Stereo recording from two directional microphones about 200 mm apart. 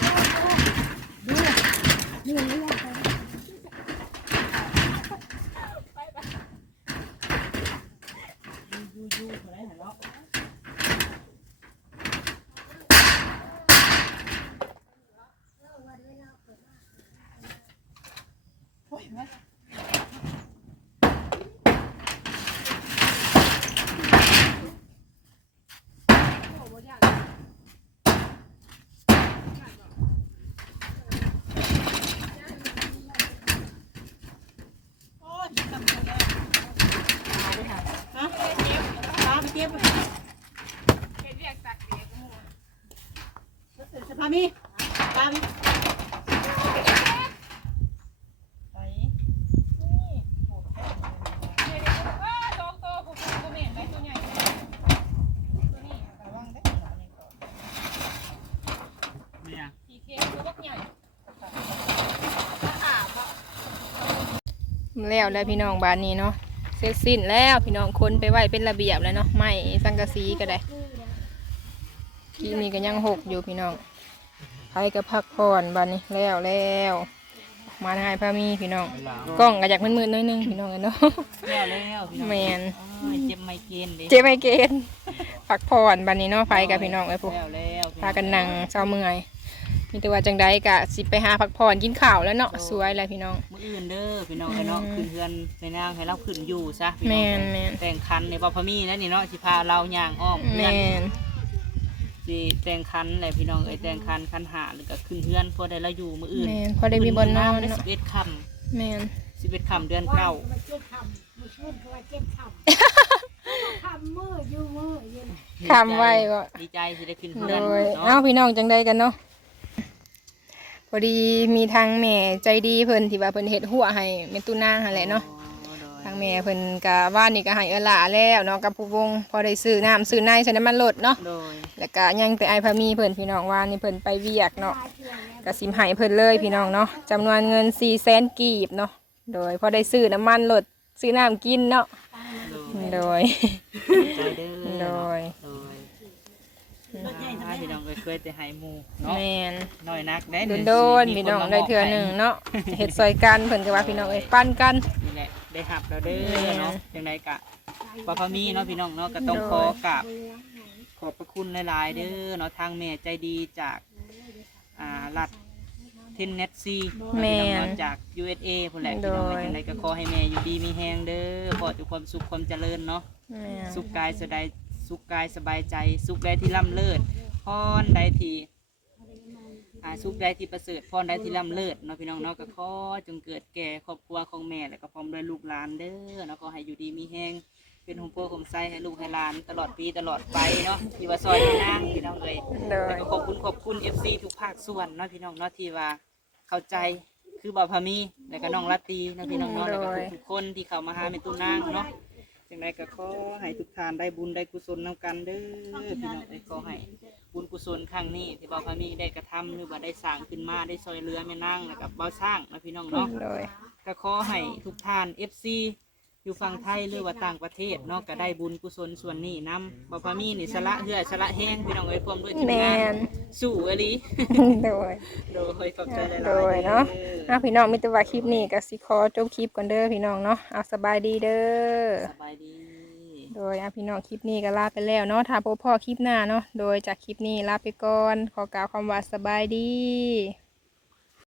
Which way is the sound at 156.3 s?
10° right (ahead or behind).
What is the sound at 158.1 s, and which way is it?
Speech, 20° right (ahead or behind).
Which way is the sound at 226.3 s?
10° right (ahead or behind).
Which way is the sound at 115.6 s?
15° right (ahead or behind).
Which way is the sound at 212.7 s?
20° right (ahead or behind).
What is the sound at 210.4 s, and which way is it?
Speech, 20° right (ahead or behind).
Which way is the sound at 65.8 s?
10° right (ahead or behind).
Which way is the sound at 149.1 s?
5° right (ahead or behind).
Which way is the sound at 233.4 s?
5° right (ahead or behind).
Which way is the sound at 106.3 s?
15° right (ahead or behind).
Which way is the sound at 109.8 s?
15° right (ahead or behind).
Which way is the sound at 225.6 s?
25° right (ahead or behind).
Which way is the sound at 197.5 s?
20° right (ahead or behind).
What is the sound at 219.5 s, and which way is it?
Speech, 20° right (ahead or behind).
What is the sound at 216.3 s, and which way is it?
Speech, 20° right (ahead or behind).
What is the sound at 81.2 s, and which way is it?
Speech, 10° right (ahead or behind).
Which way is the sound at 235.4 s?
5° left (ahead or behind).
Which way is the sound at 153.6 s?
10° right (ahead or behind).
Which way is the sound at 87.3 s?
25° right (ahead or behind).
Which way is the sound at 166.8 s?
10° right (ahead or behind).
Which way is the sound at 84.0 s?
10° right (ahead or behind).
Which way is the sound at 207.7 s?
25° right (ahead or behind).